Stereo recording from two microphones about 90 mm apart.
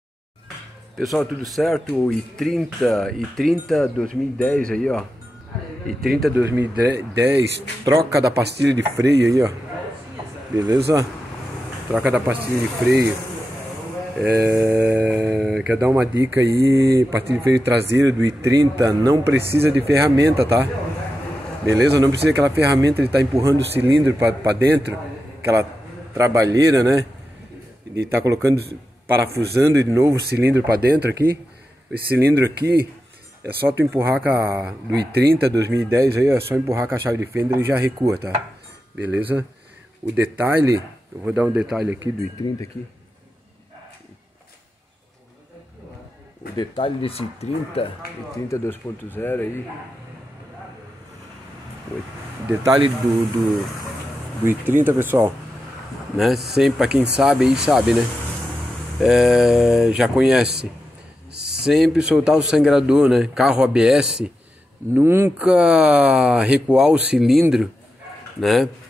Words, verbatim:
Pessoal, tudo certo? I trinta, I trinta dois mil e dez aí, ó. I trinta dois mil e dez, troca da pastilha de freio aí, ó. Beleza? Troca da pastilha de freio. É... Quer dar uma dica aí, pastilha de freio traseira do I trinta não precisa de ferramenta, tá? Beleza? Não precisa daquela ferramenta de estar tá empurrando o cilindro para dentro, aquela trabalheira, né? De estar tá colocando, parafusando de novo o cilindro para dentro aqui. Esse cilindro aqui é só tu empurrar com a, do I trinta dois mil e dez aí, é só empurrar com a chave de fenda e já recua, tá? Beleza? O detalhe, eu vou dar um detalhe aqui do I trinta aqui. O detalhe desse I trinta, I trinta dois ponto zero aí. O detalhe do, do, do I trinta, pessoal, né? Sempre para quem sabe aí sabe, né? É, já conhece. Sempre soltar o sangrador, né? Carro A B S, nunca recuar o cilindro, né?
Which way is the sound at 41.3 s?
15° right (ahead or behind).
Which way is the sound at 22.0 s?
40° right (ahead or behind).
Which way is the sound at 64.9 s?
30° right (ahead or behind).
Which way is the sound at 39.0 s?
20° right (ahead or behind).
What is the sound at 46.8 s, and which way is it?
Speech, 90° left.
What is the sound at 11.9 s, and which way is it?
A man's voice, 10° right (ahead or behind).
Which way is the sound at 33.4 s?
25° right (ahead or behind).